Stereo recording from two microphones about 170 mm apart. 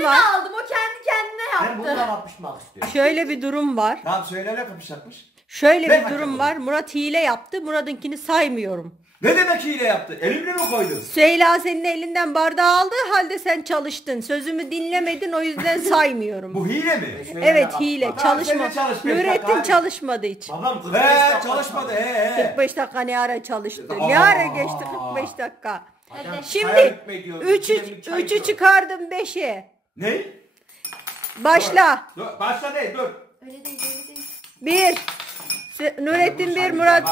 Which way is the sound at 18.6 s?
Centre (ahead or behind).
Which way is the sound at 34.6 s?
5° right (ahead or behind).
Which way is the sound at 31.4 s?
5° right (ahead or behind).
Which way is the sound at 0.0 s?
5° right (ahead or behind).